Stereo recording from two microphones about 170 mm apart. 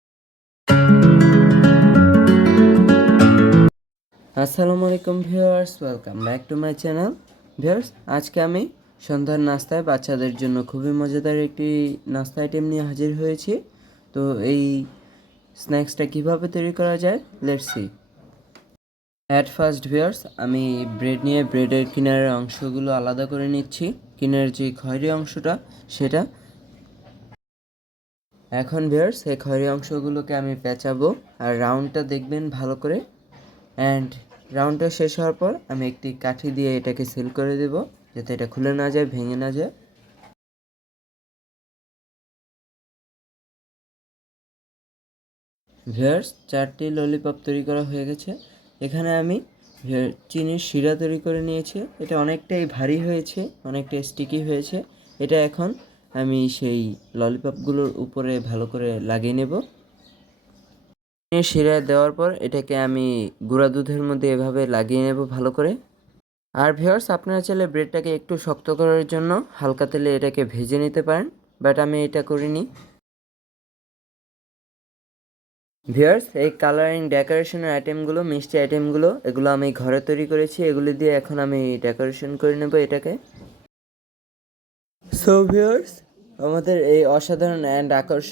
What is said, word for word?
আসসালামু আলাইকুম viewers, welcome back to my channel. Viewers, আজকে আমি সন্ধ্যার নাস্তায় বাচ্চাদের জন্য খুবই মজাদার একটি নাস্তা আইটেম নিয়ে হাজির হয়েছি। তো এই স্ন্যাক্সটা কিভাবে তৈরি করা যায়, let's see. At first viewers, আমি ব্রেড নিয়ে ব্রেডের কিনারের অংশগুলো আলাদা করে নিচ্ছি, কিনারের যে খয়েরি অংশটা সেটা। এখন ভিউয়ার্স, এই খয়েরি অংশগুলোকে আমি পেঁচাবো, আর রাউন্ডটা দেখবেন ভালো করে। অ্যান্ড রাউন্ডটা শেষ হওয়ার পর আমি একটি কাঠি দিয়ে এটাকে সিল করে দেব, যাতে এটা খুলে না যায়, ভেঙে না যায়। ভিউয়ার্স, চারটি ললিপপ তৈরি করা হয়ে গেছে। এখানে আমি চিনির শিরা তৈরি করে নিয়েছি। এটা অনেকটাই ভারী হয়েছে, অনেকটাই স্টিকি হয়েছে। এটা এখন আমি সেই ললিপপগুলোর উপরে ভালো করে লাগিয়ে নেব। শিরা দেওয়ার পর এটাকে আমি গুঁড়া দুধের মধ্যে এভাবে লাগিয়ে নেব ভালো করে। আর ভিউয়ার্স, আপনারা চাইলে ব্রেডটাকে একটু শক্ত করার জন্য হালকা তেলে এটাকে ভেজে নিতে পারেন, বাট আমি এটা করিনি। ভিউয়ার্স, এই কালারিং ডেকোরেশনের আইটেমগুলো, মিষ্টি আইটেমগুলো, এগুলো আমি ঘরে তৈরি করেছি। এগুলি দিয়ে এখন আমি ডেকোরেশন করে নেব এটাকে। সো ভিউয়ার্স, আমাদের এই অসাধারণ অ্যান্ড আকর্ষণ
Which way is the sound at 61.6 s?
30° right (ahead or behind).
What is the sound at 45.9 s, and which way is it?
Speech, 35° right (ahead or behind).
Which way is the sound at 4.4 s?
35° right (ahead or behind).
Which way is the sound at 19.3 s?
30° right (ahead or behind).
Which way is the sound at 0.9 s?
Centre (ahead or behind).